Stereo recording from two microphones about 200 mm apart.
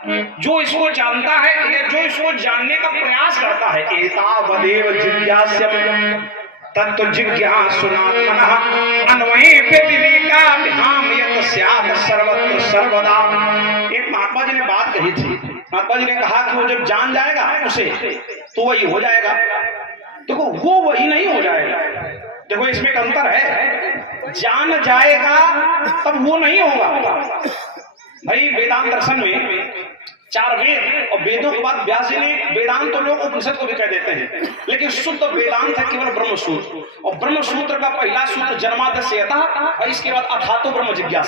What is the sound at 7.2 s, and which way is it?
A man's voice, 50° right (ahead or behind).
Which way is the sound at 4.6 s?
45° right (ahead or behind).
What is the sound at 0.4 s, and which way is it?
A man's voice, 35° right (ahead or behind).